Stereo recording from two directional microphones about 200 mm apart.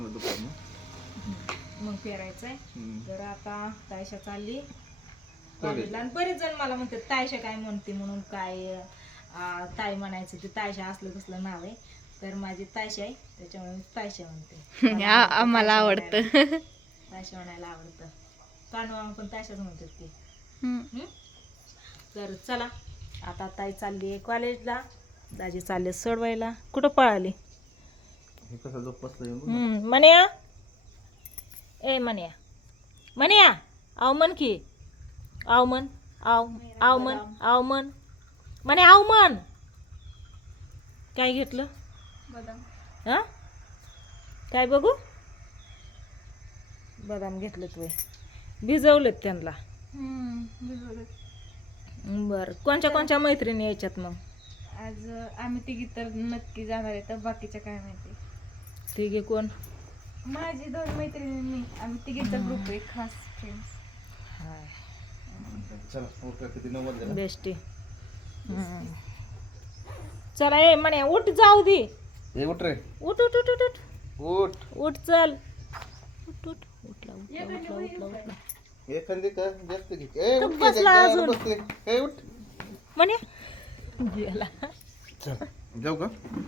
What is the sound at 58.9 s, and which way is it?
Speech, 25° left (ahead or behind).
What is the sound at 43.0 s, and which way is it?
A woman's voice, 25° left (ahead or behind).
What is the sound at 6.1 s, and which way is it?
A woman's voice, 10° left (ahead or behind).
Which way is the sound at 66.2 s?
35° right (ahead or behind).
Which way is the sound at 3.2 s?
15° left (ahead or behind).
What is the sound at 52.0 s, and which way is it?
Speech, 25° left (ahead or behind).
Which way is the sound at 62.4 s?
20° left (ahead or behind).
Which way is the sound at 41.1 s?
30° left (ahead or behind).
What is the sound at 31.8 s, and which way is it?
A woman's voice, 20° left (ahead or behind).